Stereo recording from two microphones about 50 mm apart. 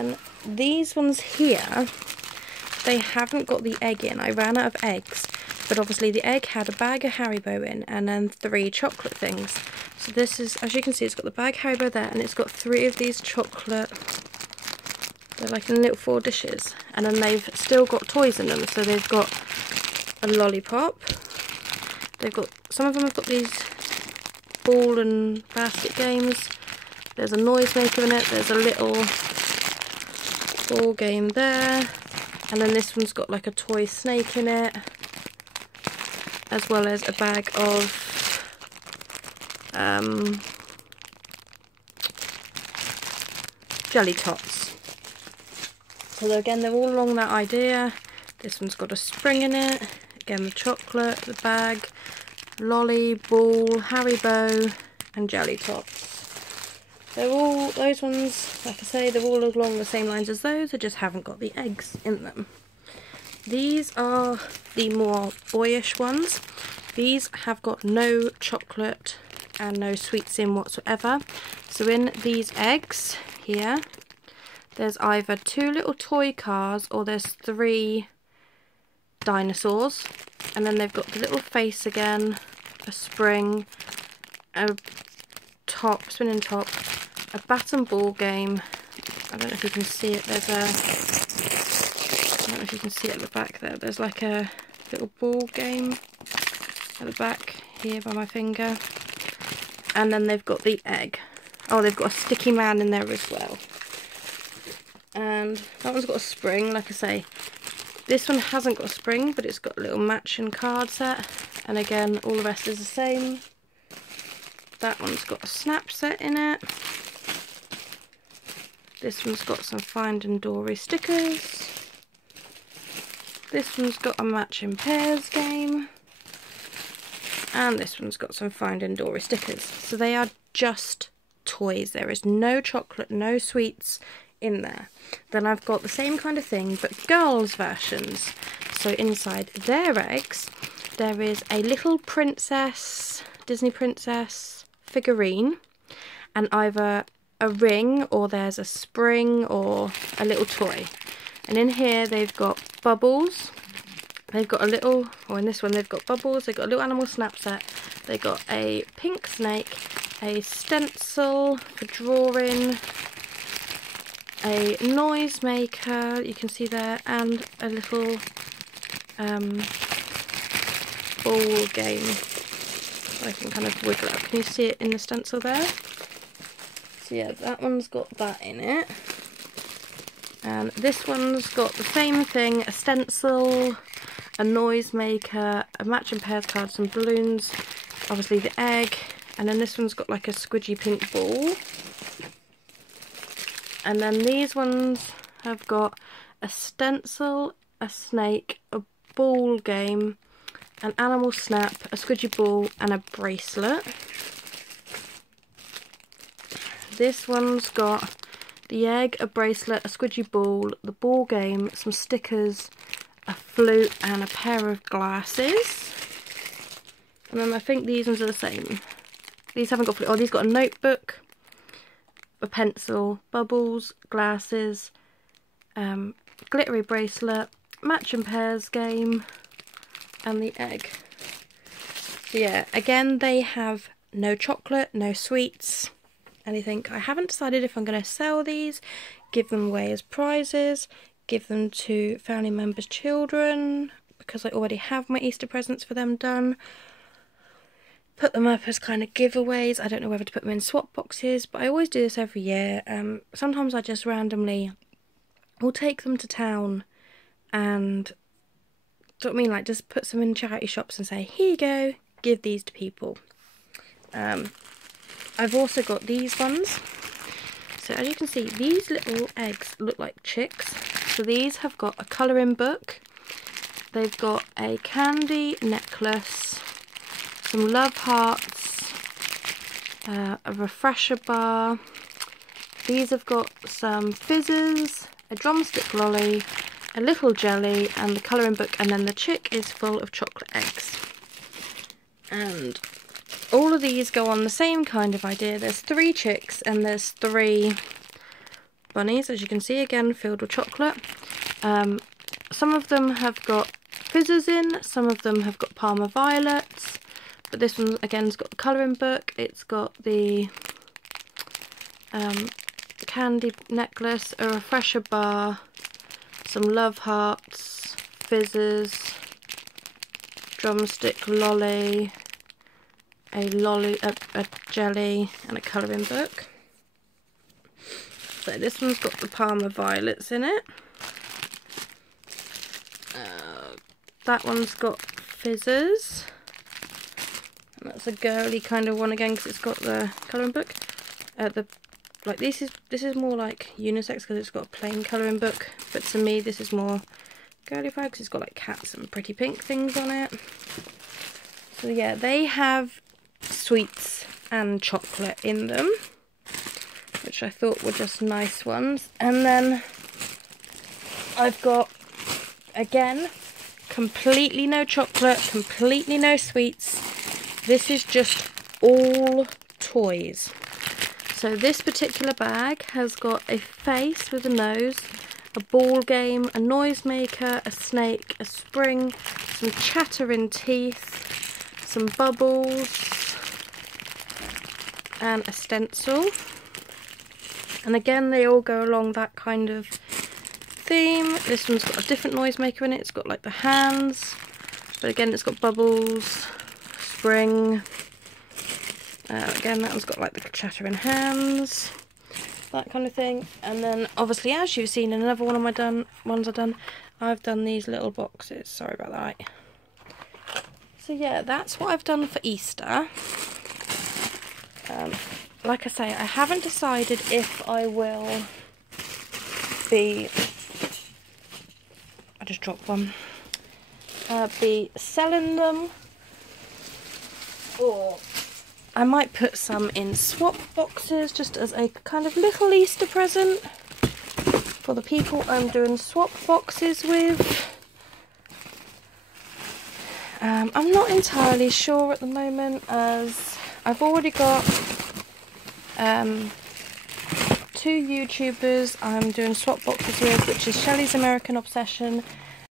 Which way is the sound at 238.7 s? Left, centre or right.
Left.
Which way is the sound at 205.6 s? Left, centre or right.
Right.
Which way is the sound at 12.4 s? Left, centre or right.
Centre.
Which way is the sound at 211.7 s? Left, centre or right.
Left.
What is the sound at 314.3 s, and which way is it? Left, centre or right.
Speech, centre.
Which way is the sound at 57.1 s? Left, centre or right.
Right.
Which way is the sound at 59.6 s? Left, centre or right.
Left.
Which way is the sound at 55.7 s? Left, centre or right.
Right.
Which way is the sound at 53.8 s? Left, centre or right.
Left.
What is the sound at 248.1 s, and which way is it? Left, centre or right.
Speech, centre.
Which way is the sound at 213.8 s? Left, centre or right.
Centre.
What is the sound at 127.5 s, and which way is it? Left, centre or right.
Speech, centre.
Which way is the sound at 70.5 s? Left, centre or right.
Right.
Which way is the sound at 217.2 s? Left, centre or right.
Right.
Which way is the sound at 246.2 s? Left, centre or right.
Centre.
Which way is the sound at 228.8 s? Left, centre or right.
Left.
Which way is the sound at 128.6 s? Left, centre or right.
Centre.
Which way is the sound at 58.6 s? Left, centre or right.
Centre.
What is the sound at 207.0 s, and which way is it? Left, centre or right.
Speech, centre.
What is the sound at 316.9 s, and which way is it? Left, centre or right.
Speech, centre.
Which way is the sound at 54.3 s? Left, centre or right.
Left.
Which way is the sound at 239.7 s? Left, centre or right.
Centre.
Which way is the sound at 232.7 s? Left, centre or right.
Centre.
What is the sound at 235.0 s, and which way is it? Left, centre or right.
Speech, centre.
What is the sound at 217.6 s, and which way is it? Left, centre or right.
Speech, centre.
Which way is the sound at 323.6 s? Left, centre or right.
Centre.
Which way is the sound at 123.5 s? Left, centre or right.
Centre.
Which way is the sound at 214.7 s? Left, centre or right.
Centre.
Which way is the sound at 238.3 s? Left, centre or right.
Centre.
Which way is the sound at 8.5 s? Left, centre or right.
Left.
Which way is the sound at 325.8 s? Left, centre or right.
Right.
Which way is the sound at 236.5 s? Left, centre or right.
Left.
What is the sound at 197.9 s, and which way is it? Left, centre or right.
Speech, left.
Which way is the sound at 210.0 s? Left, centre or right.
Centre.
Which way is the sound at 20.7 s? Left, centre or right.
Centre.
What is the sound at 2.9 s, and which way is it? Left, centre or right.
Speech, centre.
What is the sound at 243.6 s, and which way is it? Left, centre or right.
Speech, centre.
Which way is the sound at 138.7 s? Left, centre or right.
Centre.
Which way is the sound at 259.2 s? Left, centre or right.
Left.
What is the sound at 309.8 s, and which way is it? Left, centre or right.
Speech, centre.